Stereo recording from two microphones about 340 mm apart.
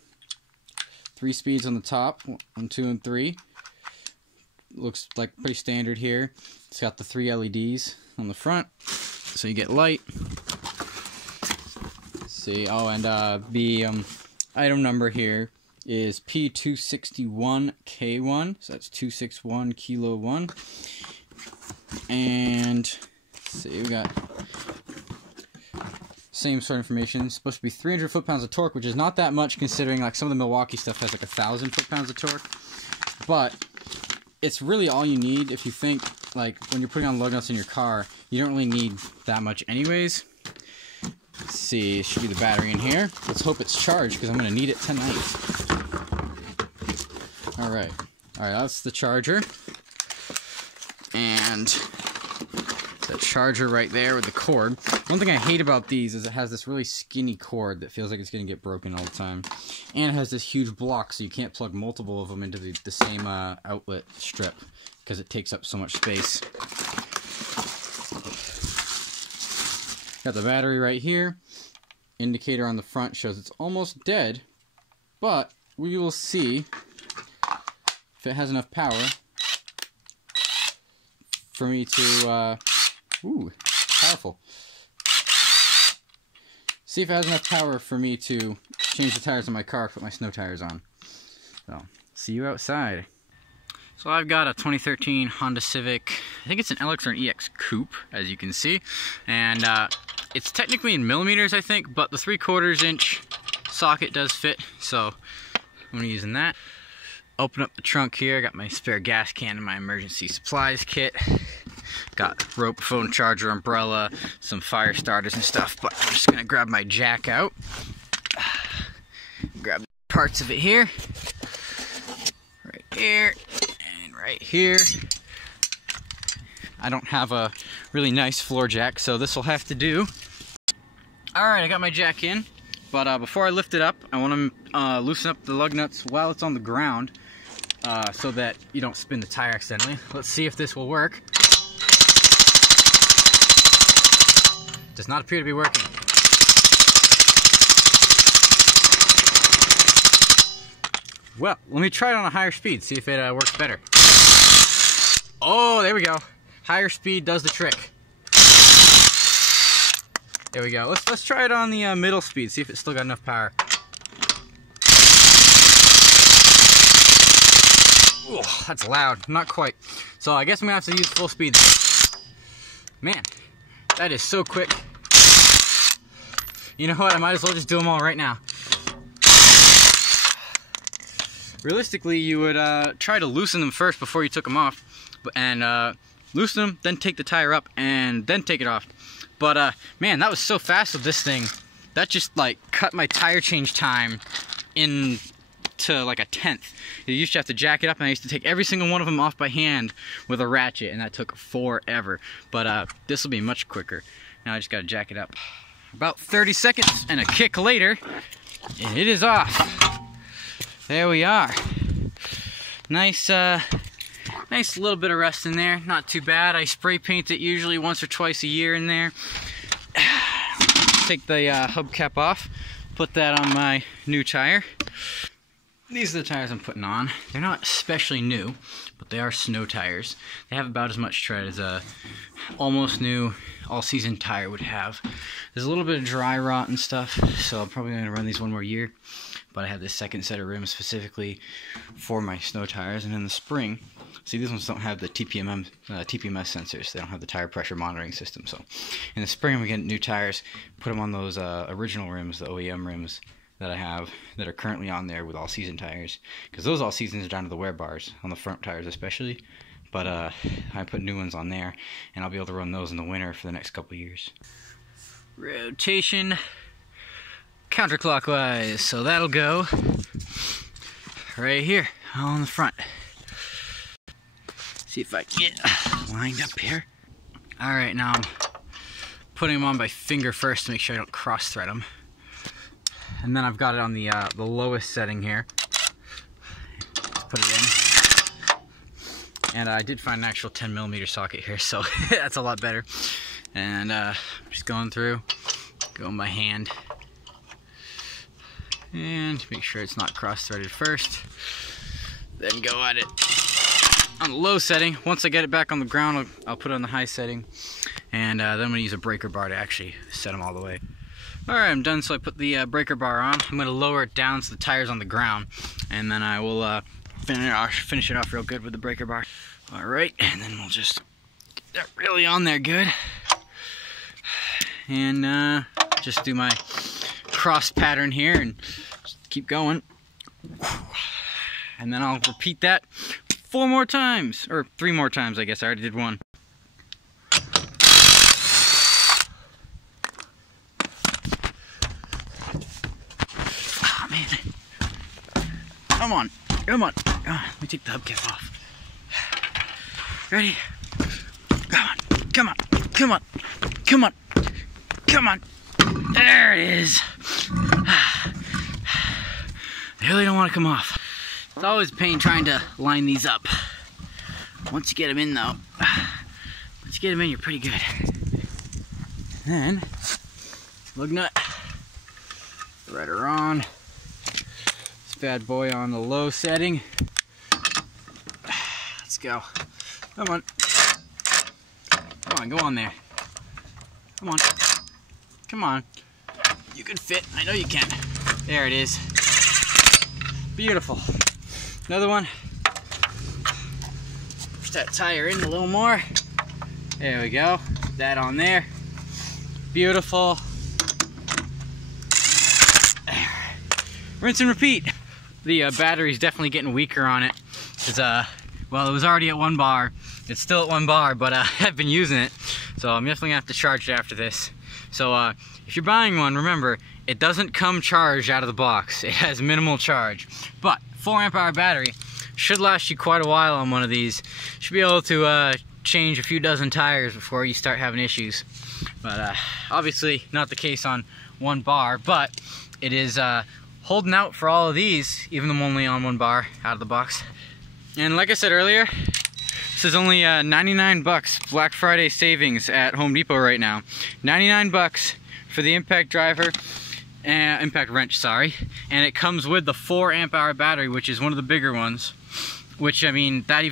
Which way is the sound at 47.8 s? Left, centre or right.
Centre.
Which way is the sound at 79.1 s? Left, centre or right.
Centre.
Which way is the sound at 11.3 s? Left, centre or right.
Centre.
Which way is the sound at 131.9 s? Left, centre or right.
Centre.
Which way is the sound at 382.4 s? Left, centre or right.
Centre.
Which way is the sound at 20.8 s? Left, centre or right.
Centre.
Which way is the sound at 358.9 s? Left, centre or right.
Centre.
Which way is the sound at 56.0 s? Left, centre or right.
Centre.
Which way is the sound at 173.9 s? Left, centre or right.
Centre.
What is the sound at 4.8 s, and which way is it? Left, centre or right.
Speech, centre.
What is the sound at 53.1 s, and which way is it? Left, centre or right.
Speech, right.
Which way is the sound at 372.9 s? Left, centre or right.
Centre.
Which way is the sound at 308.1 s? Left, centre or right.
Centre.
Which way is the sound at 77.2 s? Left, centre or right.
Centre.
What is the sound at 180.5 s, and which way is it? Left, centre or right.
Single-lens reflex camera, centre.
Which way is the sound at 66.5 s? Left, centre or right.
Centre.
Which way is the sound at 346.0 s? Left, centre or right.
Centre.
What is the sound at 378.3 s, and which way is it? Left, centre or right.
Power windows, centre.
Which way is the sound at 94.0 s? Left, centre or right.
Centre.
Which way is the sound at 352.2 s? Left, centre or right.
Centre.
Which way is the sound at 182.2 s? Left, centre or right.
Centre.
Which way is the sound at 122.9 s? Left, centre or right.
Centre.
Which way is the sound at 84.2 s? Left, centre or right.
Centre.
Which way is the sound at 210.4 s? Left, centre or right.
Centre.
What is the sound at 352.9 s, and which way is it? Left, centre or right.
Speech, centre.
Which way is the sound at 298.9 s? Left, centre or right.
Centre.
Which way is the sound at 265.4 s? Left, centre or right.
Centre.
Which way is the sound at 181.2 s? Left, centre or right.
Centre.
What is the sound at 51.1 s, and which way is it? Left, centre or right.
Speech, right.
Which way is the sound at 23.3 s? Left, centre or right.
Centre.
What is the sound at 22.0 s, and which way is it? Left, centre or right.
Speech, centre.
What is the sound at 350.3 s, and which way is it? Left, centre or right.
Speech, centre.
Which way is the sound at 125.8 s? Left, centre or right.
Right.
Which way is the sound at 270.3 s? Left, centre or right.
Centre.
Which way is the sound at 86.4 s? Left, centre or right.
Centre.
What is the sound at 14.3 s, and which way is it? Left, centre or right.
Speech, right.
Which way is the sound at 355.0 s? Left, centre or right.
Centre.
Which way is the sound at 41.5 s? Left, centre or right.
Centre.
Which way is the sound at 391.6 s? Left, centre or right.
Centre.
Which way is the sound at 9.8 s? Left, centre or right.
Right.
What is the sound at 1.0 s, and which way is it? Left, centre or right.
Speech, centre.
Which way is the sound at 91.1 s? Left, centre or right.
Centre.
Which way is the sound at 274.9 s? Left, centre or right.
Centre.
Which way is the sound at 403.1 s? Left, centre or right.
Centre.